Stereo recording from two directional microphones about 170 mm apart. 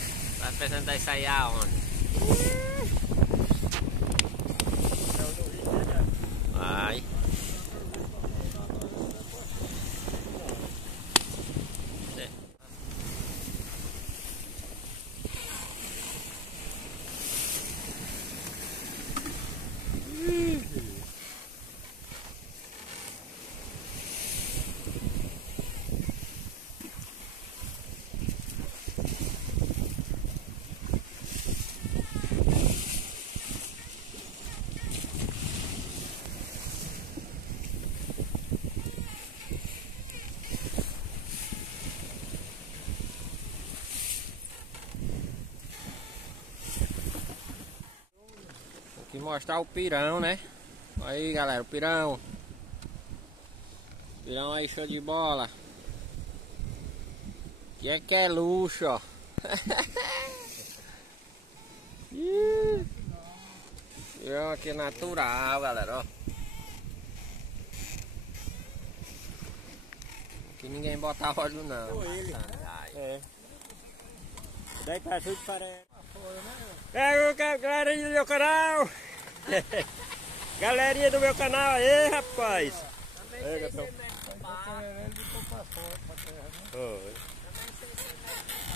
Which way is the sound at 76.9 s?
Centre (ahead or behind).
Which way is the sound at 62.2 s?
15° right (ahead or behind).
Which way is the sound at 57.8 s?
25° right (ahead or behind).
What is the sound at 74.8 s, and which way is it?
Speech, 15° left (ahead or behind).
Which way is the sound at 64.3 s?
15° right (ahead or behind).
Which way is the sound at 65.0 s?
25° right (ahead or behind).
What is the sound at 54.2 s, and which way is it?
Speech, 35° right (ahead or behind).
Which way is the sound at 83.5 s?
15° right (ahead or behind).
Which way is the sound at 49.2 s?
20° right (ahead or behind).